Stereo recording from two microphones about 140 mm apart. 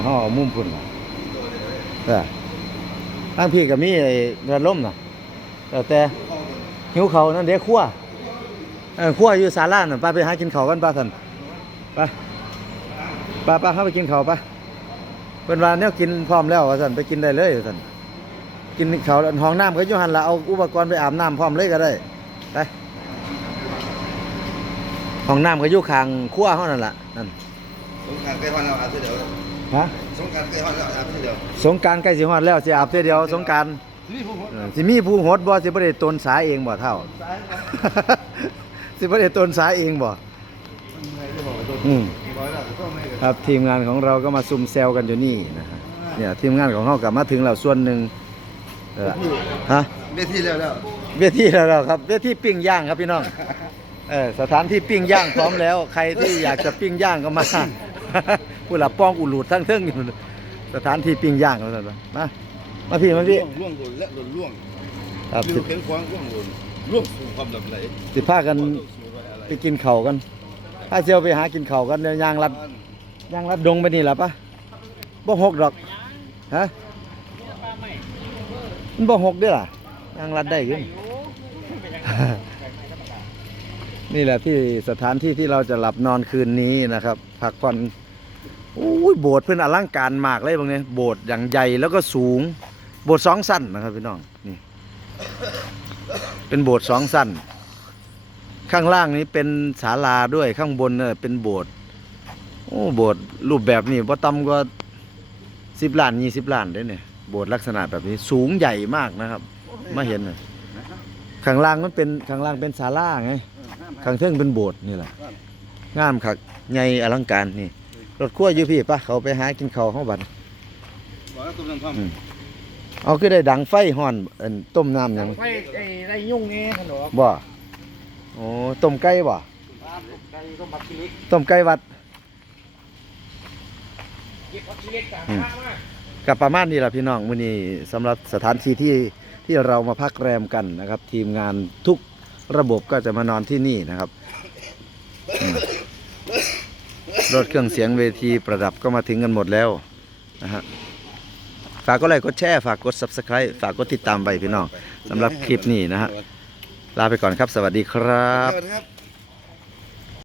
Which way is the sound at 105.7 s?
15° right (ahead or behind).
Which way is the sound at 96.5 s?
5° right (ahead or behind).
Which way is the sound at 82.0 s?
25° right (ahead or behind).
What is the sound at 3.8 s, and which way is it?
A man's voice, 10° right (ahead or behind).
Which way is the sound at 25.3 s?
15° right (ahead or behind).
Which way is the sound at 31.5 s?
50° right (ahead or behind).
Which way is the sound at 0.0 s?
30° right (ahead or behind).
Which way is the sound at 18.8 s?
30° right (ahead or behind).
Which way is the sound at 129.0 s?
20° right (ahead or behind).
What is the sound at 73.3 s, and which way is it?
Speech, 55° right (ahead or behind).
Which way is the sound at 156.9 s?
Centre (ahead or behind).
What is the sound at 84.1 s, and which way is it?
Speech, 40° right (ahead or behind).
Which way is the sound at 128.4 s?
5° left (ahead or behind).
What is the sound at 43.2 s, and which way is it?
A man's voice, 50° right (ahead or behind).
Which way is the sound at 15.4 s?
10° right (ahead or behind).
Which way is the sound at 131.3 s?
30° right (ahead or behind).